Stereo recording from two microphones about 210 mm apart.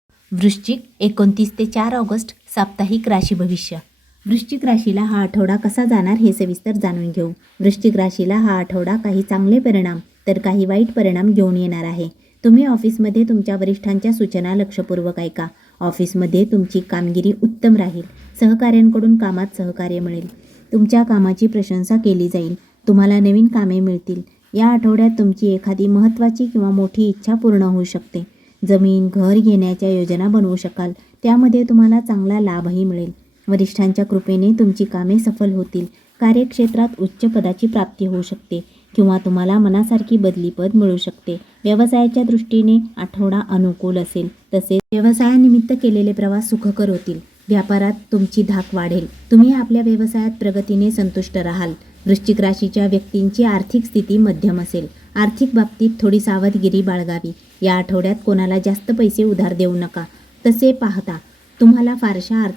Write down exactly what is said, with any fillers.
वृश्चिक एकोणतीस ते चार ऑगस्ट साप्ताहिक राशी भविष्य. वृश्चिक राशीला हा आठवडा कसा जाणार हे सविस्तर जाणून घेऊ. वृश्चिक राशीला हा आठवडा काही चांगले परिणाम तर काही वाईट परिणाम घेऊन येणार आहे. तुम्ही ऑफिसमध्ये तुमच्या वरिष्ठांच्या सूचना लक्षपूर्वक ऐका. ऑफिसमध्ये तुमची कामगिरी उत्तम राहील. सहकाऱ्यांकडून कामात सहकार्य मिळेल. तुमच्या कामाची प्रशंसा केली जाईल. तुम्हाला नवीन कामे मिळतील. या आठवड्यात तुमची एखादी महत्त्वाची किंवा मोठी इच्छा पूर्ण होऊ शकते. जमीन घर घेण्याच्या योजना बनवू शकाल. त्यामध्ये तुम्हाला चांगला लाभही मिळेल. वरिष्ठांच्या कृपेने तुमची कामे सफल होतील. कार्यक्षेत्रात उच्च पदाची प्राप्ती होऊ शकते किंवा तुम्हाला मनासारखी बदली पद मिळू शकते. व्यवसायाच्या दृष्टीने आठवडा अनुकूल असेल. तसेच व्यवसायानिमित्त केलेले प्रवास सुखकर होतील. व्यापारात तुमची धाक वाढेल. तुम्ही आपल्या व्यवसायात प्रगतीने संतुष्ट राहाल. वृश्चिक राशीच्या व्यक्तींची आर्थिक स्थिती मध्यम असेल. आर्थिक बाबतीत थोडी सावधगिरी बाळगावी. या आठवड्यात कोणाला जास्त पैसे उधार देऊ नका. तसे पाहता तुम्हाला फारशा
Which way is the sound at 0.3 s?
Centre (ahead or behind).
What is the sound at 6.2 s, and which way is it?
Speech, centre (ahead or behind).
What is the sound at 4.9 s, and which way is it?
Speech, 25° right (ahead or behind).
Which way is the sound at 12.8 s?
Centre (ahead or behind).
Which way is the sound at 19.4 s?
Centre (ahead or behind).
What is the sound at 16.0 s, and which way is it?
Speech, 5° left (ahead or behind).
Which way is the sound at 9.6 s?
Centre (ahead or behind).